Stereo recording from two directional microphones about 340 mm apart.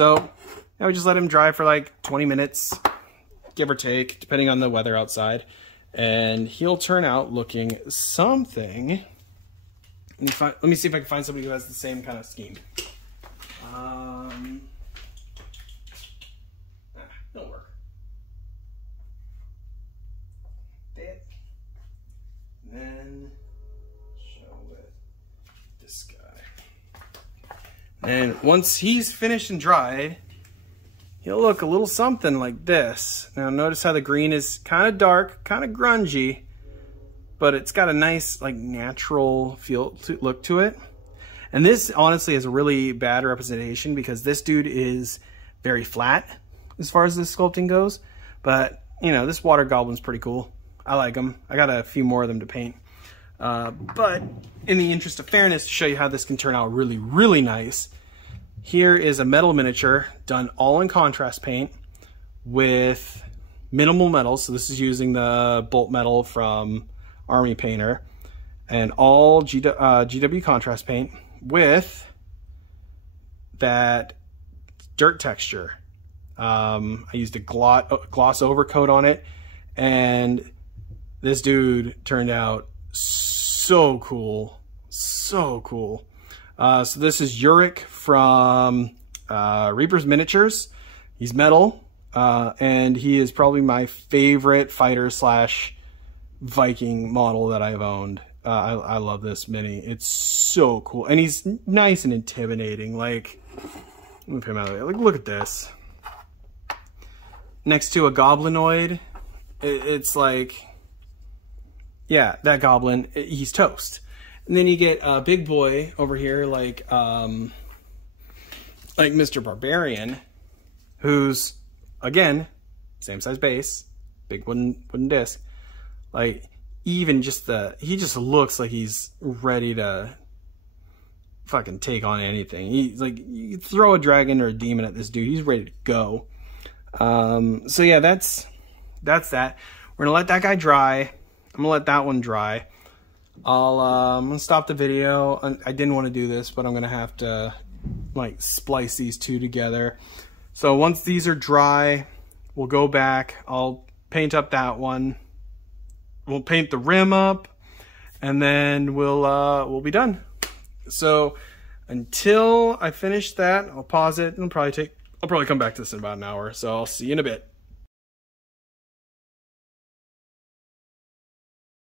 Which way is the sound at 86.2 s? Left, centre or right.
Centre.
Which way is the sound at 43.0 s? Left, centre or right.
Centre.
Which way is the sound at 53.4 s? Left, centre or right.
Centre.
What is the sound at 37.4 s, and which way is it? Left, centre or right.
Speech, centre.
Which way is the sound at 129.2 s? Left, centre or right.
Centre.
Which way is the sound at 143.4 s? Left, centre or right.
Centre.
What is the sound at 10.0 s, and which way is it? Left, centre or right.
Speech, left.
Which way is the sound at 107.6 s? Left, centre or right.
Centre.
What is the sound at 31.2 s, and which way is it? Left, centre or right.
Speech, centre.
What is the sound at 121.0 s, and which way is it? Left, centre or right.
Speech, centre.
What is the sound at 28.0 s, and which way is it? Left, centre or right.
Speech, left.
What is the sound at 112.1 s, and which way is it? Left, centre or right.
Speech, centre.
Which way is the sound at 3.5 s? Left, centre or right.
Centre.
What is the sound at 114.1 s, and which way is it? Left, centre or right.
Speech, centre.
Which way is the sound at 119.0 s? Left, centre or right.
Left.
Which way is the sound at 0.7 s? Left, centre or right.
Centre.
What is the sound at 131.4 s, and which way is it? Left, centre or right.
A man's voice, centre.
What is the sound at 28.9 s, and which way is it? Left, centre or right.
Speech, centre.